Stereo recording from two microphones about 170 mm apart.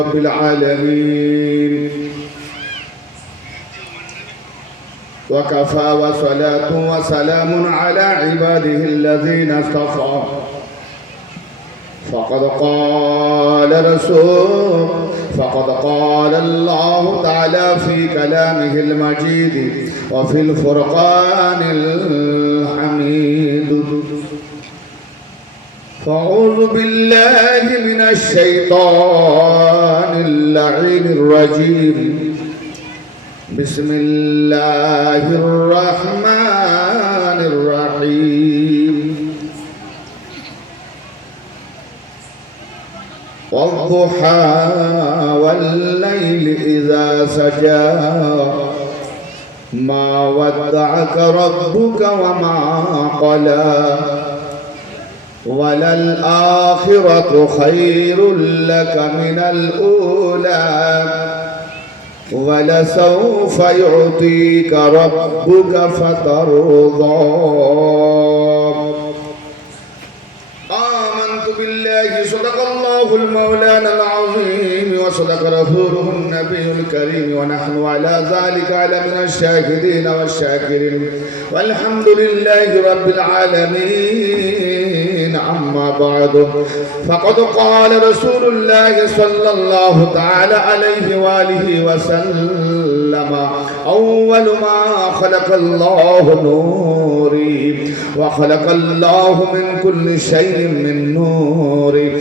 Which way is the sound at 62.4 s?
50° right (ahead or behind).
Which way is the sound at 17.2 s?
50° right (ahead or behind).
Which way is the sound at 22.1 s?
50° right (ahead or behind).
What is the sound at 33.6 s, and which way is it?
Music, 50° right (ahead or behind).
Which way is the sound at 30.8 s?
50° right (ahead or behind).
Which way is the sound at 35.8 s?
50° right (ahead or behind).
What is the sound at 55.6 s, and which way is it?
Carnatic music, 50° right (ahead or behind).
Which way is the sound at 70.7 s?
50° right (ahead or behind).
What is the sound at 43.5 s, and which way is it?
Carnatic music, 50° right (ahead or behind).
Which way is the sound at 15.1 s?
50° right (ahead or behind).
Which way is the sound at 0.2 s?
50° right (ahead or behind).